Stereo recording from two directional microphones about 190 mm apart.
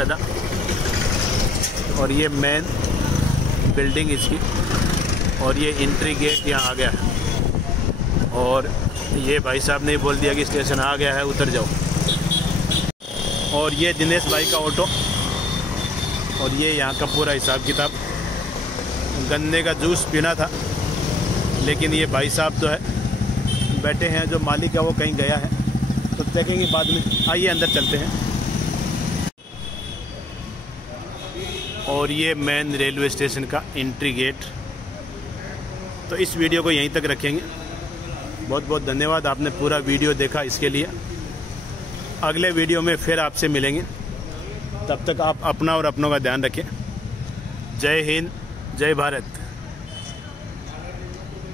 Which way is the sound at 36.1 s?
5° right (ahead or behind).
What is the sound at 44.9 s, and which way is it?
Speech, 25° left (ahead or behind).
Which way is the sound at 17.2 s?
10° right (ahead or behind).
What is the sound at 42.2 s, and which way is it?
Speech, 10° left (ahead or behind).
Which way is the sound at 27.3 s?
10° left (ahead or behind).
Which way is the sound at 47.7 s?
5° left (ahead or behind).